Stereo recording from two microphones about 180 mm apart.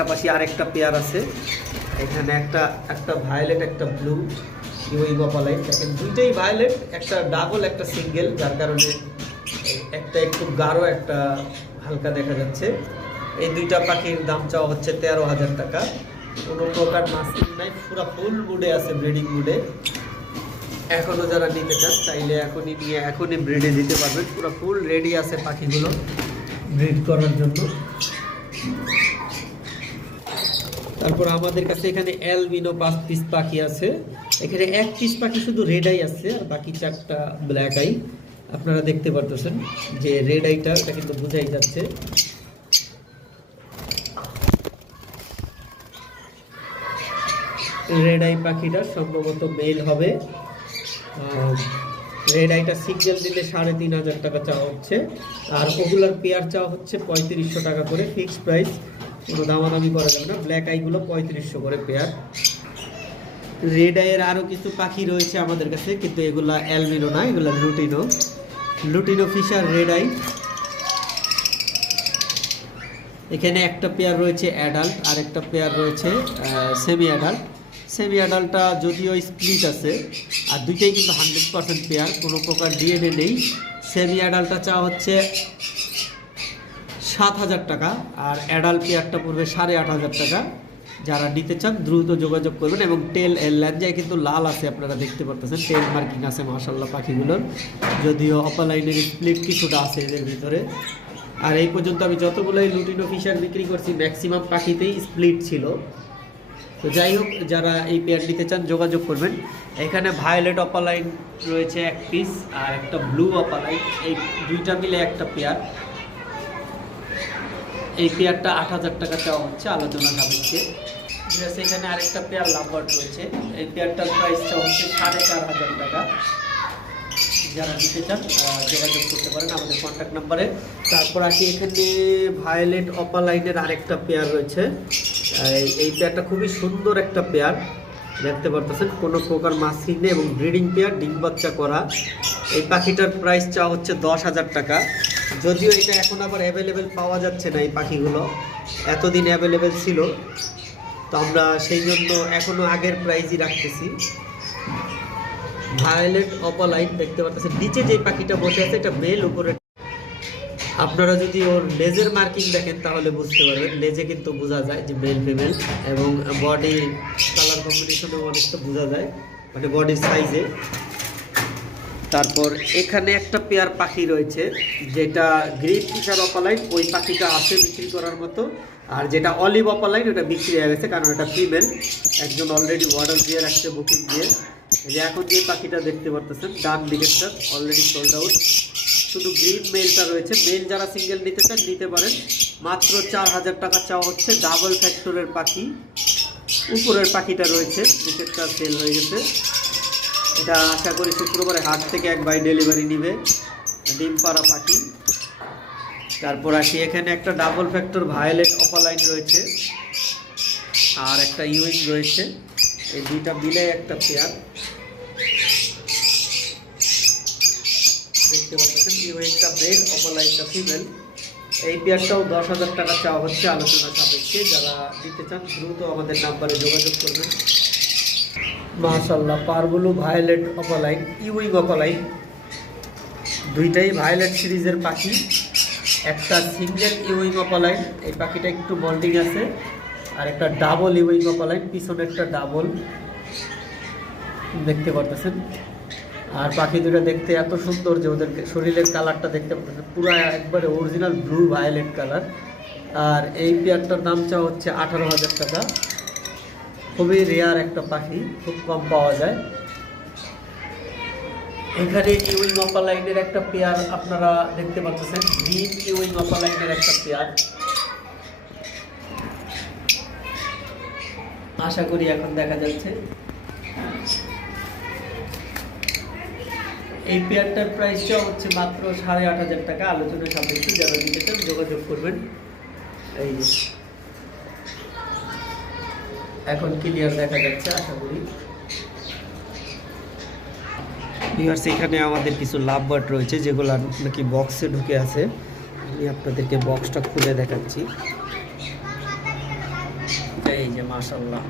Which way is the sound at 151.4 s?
25° left (ahead or behind).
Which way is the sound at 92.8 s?
30° left (ahead or behind).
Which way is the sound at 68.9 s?
25° left (ahead or behind).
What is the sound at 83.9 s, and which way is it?
A woman's voice, 35° left (ahead or behind).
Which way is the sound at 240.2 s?
10° right (ahead or behind).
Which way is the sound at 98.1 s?
25° left (ahead or behind).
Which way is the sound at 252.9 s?
10° right (ahead or behind).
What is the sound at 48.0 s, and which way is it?
Speech, 50° left (ahead or behind).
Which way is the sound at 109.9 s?
Centre (ahead or behind).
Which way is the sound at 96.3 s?
25° left (ahead or behind).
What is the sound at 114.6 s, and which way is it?
A man's voice, 5° right (ahead or behind).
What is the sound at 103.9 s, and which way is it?
Speech, 45° left (ahead or behind).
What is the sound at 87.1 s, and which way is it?
A woman's voice, 35° left (ahead or behind).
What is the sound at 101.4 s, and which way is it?
A man's voice, 40° left (ahead or behind).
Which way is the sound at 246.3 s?
10° right (ahead or behind).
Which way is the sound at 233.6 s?
10° right (ahead or behind).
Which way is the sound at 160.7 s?
35° left (ahead or behind).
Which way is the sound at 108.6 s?
5° right (ahead or behind).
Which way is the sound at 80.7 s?
25° left (ahead or behind).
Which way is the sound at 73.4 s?
35° left (ahead or behind).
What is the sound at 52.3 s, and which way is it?
Speech, 45° left (ahead or behind).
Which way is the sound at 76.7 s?
25° left (ahead or behind).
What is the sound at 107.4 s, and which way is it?
A man's voice, 40° left (ahead or behind).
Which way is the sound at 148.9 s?
20° left (ahead or behind).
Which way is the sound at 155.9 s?
35° left (ahead or behind).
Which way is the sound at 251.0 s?
5° right (ahead or behind).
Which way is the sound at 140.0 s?
5° left (ahead or behind).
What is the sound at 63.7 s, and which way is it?
A man's voice, 35° left (ahead or behind).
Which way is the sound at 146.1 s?
25° left (ahead or behind).